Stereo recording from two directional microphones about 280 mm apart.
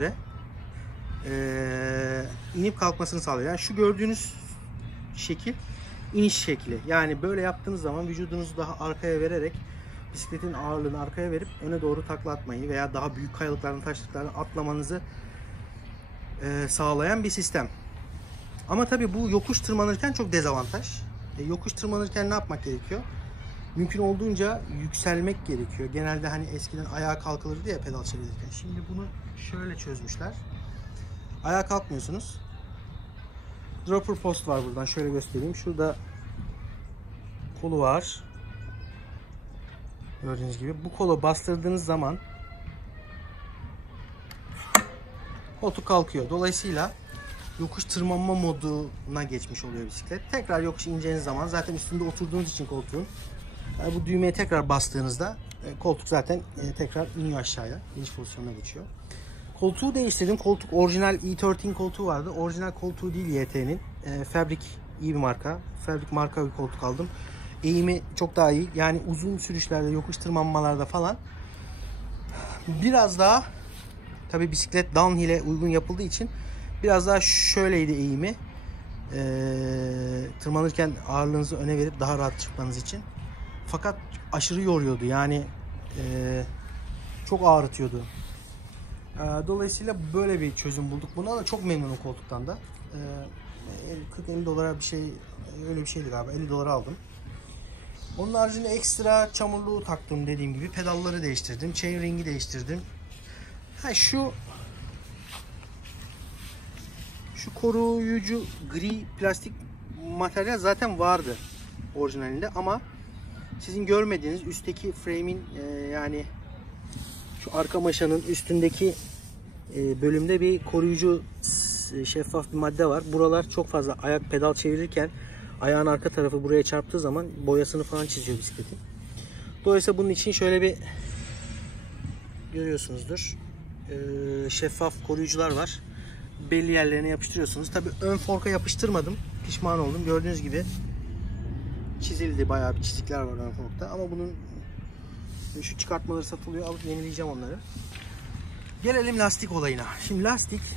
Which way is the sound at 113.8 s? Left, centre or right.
Centre.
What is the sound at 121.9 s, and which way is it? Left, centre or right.
Speech, centre.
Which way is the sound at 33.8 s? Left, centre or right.
Centre.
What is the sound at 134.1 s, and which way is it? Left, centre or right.
Speech, centre.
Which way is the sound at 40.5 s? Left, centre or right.
Centre.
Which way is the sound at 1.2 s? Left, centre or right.
Centre.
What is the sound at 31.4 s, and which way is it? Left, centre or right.
Speech, centre.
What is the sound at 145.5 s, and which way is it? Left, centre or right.
Speech, centre.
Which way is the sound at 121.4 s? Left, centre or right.
Centre.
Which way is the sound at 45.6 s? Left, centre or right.
Centre.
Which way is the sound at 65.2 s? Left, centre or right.
Centre.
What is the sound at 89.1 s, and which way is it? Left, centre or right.
Speech, centre.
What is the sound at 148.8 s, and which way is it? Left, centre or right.
Speech, centre.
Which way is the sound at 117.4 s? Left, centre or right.
Centre.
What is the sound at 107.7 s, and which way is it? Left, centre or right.
Speech, centre.